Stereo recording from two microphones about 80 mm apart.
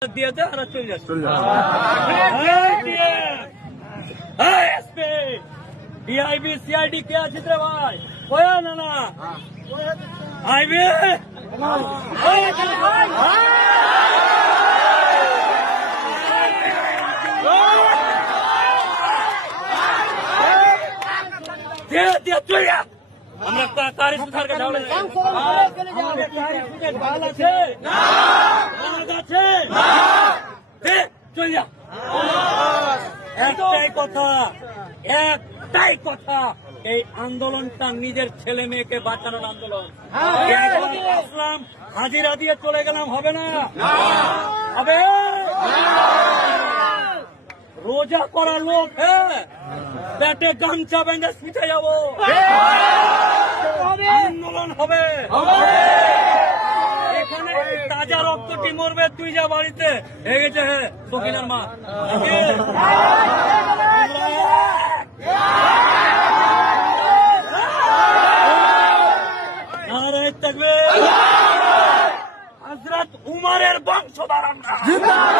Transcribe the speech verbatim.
দিয়ে যায় আর চলে যাচ্ছে ডিআইবি সিআইডি কে আছে রে ভাই কয়া না না আইবে আমরা কারি সুধারকে ঢালে আমাদের কারি সুধার ভালো আছে না ভালো আছে না দে চল যা একটাই কথা একটাই কথা এই আন্দোলনটা নিজের ছেলে মেয়েকে বাঁচানোর আন্দোলন আসলাম হাজিরা দিয়ে চলে গেলাম হবে না হবে রোজা করা লোক হ্যাঁ পেটে গামছা বেঁধে ছুটে যাবো আন্দোলন হবে এখানে তাজা রক্তটি মরবে তুই যা বাড়িতে হয়ে গেছে হ্যাঁ সখিনার মা হযরত উমরের বংশধর আমরা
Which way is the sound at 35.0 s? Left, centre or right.
Left.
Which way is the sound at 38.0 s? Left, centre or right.
Left.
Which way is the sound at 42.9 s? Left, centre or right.
Left.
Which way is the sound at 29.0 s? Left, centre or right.
Left.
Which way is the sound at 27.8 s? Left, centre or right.
Centre.